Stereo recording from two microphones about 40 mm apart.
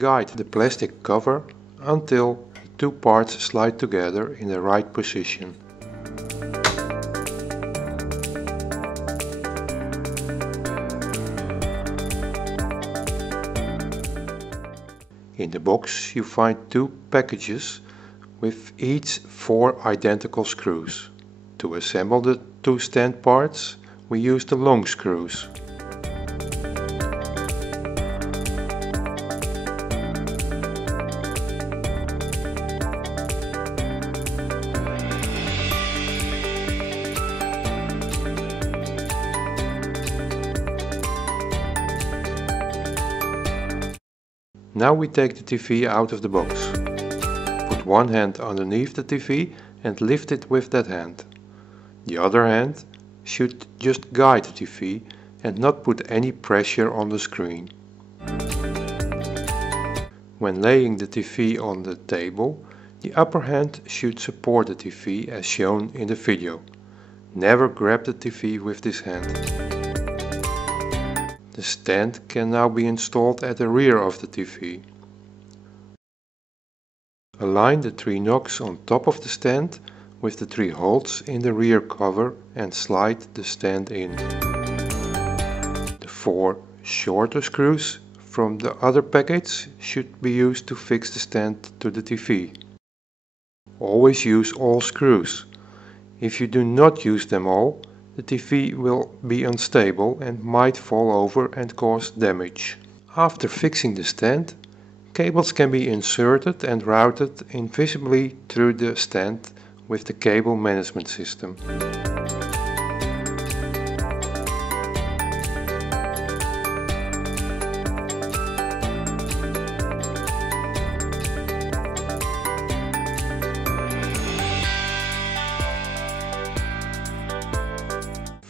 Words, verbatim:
Guide the plastic cover until the two parts slide together in the right position. In the box you find two packages with each four identical screws. To assemble the two stand parts we use the long screws. Now we take the T V out of the box. Put one hand underneath the T V and lift it with that hand. The other hand should just guide the T V and not put any pressure on the screen. When laying the T V on the table, the upper hand should support the T V as shown in the video. Never grab the T V with this hand. The stand can now be installed at the rear of the T V. Align the three knobs on top of the stand with the three holes in the rear cover and slide the stand in. The four shorter screws from the other package should be used to fix the stand to the T V. Always use all screws. If you do not use them all, the T V will be unstable and might fall over and cause damage. After fixing the stand, cables can be inserted and routed invisibly through the stand with the cable management system.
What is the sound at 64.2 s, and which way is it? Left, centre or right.
Speech, centre.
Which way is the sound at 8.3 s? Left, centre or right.
Centre.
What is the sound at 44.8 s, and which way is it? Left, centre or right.
Speech, centre.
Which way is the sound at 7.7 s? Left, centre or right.
Centre.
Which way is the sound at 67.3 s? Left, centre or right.
Centre.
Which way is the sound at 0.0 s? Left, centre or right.
Centre.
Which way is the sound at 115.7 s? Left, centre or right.
Centre.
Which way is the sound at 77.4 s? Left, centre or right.
Centre.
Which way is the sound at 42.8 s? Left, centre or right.
Centre.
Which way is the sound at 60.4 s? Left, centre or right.
Centre.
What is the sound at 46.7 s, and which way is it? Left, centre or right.
Music, centre.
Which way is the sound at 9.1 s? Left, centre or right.
Centre.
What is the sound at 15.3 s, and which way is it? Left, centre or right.
Speech, centre.